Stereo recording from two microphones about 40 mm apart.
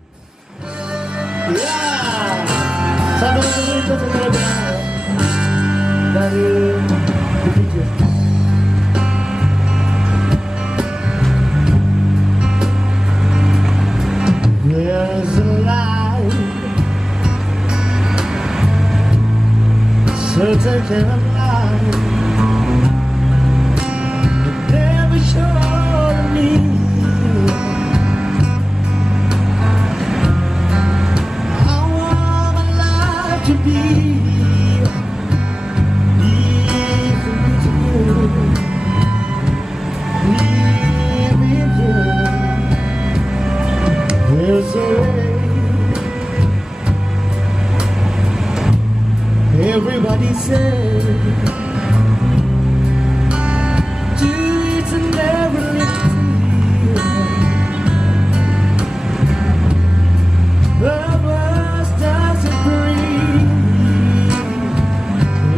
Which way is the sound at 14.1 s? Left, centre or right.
Centre.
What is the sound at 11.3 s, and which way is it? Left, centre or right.
Music, centre.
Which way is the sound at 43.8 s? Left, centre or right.
Centre.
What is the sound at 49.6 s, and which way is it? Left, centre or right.
Music, right.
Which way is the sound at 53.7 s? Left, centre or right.
Right.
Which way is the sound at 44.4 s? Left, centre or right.
Right.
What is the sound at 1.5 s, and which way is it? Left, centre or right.
Music, right.